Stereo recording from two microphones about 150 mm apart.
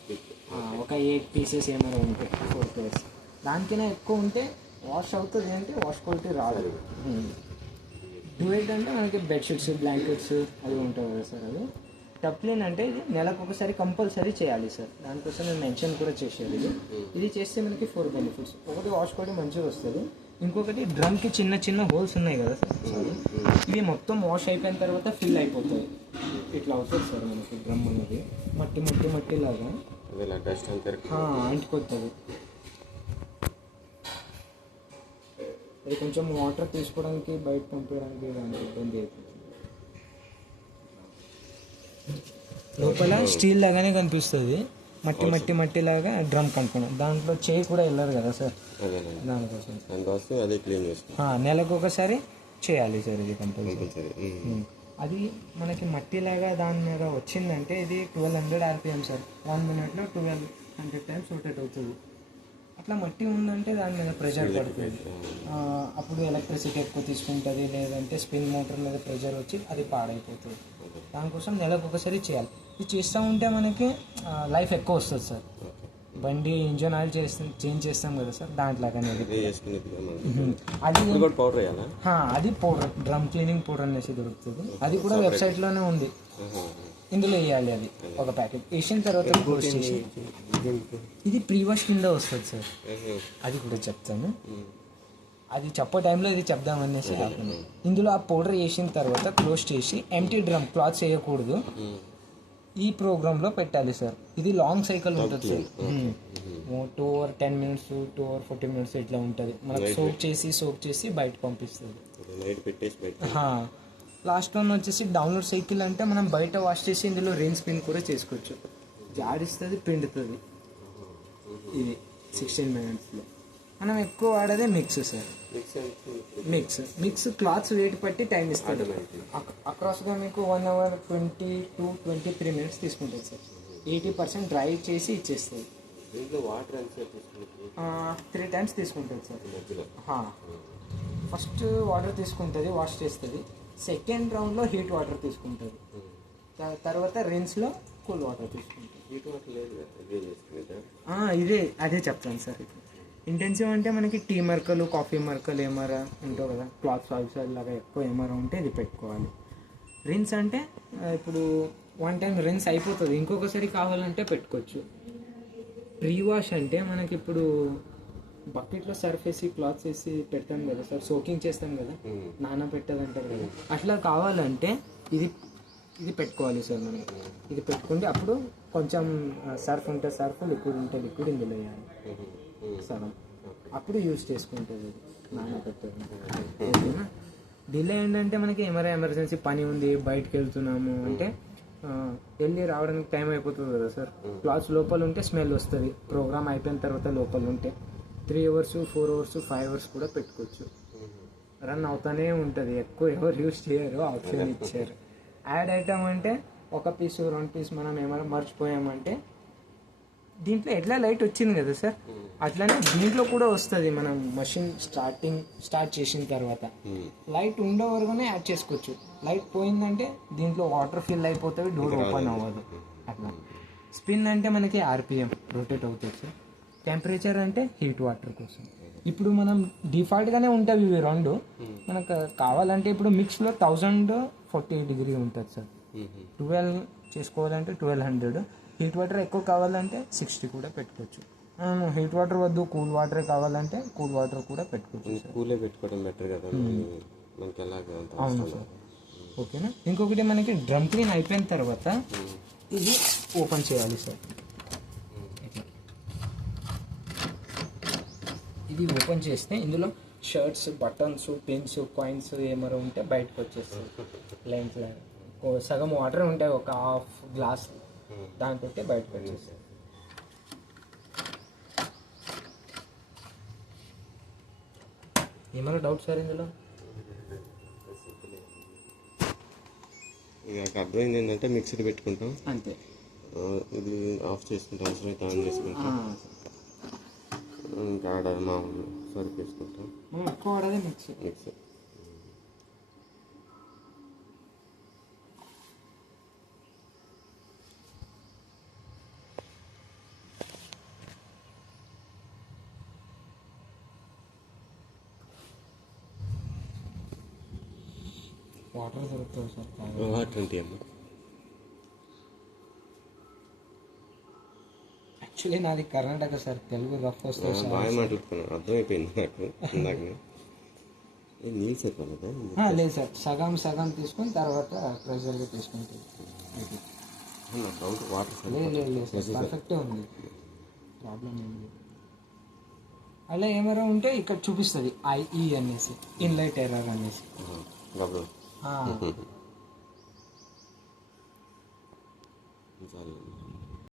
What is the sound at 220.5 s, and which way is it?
Speech, 20° right (ahead or behind).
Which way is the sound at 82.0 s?
30° right (ahead or behind).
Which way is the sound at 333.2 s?
40° right (ahead or behind).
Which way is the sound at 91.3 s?
30° right (ahead or behind).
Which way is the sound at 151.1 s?
15° right (ahead or behind).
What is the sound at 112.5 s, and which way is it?
Speech, 45° left (ahead or behind).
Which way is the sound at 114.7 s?
30° right (ahead or behind).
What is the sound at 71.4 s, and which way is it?
Speech, 40° right (ahead or behind).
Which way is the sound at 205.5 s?
20° right (ahead or behind).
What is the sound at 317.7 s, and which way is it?
Speech, 45° left (ahead or behind).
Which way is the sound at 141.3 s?
20° right (ahead or behind).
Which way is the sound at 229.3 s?
35° right (ahead or behind).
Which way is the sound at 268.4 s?
40° right (ahead or behind).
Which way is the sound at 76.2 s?
35° right (ahead or behind).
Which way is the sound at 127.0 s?
20° right (ahead or behind).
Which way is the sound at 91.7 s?
25° right (ahead or behind).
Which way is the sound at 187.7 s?
25° right (ahead or behind).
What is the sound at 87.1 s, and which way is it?
Speech, 35° right (ahead or behind).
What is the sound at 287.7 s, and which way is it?
Speech, 40° left (ahead or behind).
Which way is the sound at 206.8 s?
35° right (ahead or behind).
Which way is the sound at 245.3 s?
35° left (ahead or behind).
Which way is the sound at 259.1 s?
35° right (ahead or behind).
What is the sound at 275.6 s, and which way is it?
Speech, 40° right (ahead or behind).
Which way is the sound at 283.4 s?
45° left (ahead or behind).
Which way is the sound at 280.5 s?
55° left (ahead or behind).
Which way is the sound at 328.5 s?
35° left (ahead or behind).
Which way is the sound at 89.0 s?
15° right (ahead or behind).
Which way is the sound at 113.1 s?
30° right (ahead or behind).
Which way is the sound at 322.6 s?
45° right (ahead or behind).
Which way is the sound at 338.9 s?
40° left (ahead or behind).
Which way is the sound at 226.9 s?
20° right (ahead or behind).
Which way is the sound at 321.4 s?
40° left (ahead or behind).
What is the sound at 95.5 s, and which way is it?
Speech, 35° right (ahead or behind).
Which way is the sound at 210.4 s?
20° right (ahead or behind).